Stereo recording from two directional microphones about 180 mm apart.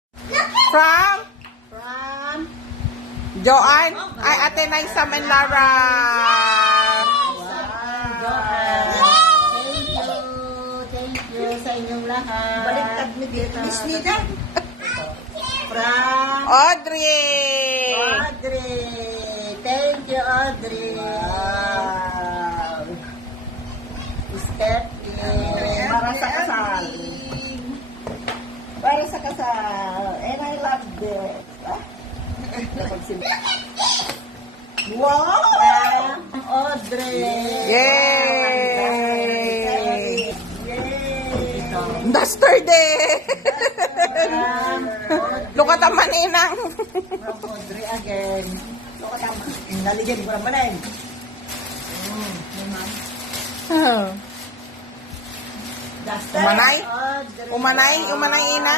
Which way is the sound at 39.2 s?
15° left (ahead or behind).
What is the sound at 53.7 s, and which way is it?
A woman's voice, 15° left (ahead or behind).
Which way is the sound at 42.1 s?
20° left (ahead or behind).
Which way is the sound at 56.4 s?
15° left (ahead or behind).